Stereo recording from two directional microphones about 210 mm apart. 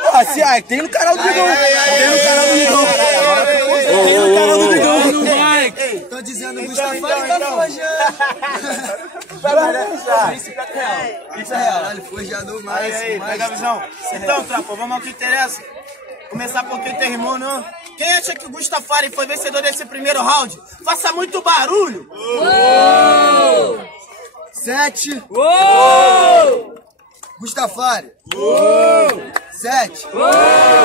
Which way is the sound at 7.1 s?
5° right (ahead or behind).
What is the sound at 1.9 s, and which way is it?
Music, 10° left (ahead or behind).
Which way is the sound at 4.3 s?
15° left (ahead or behind).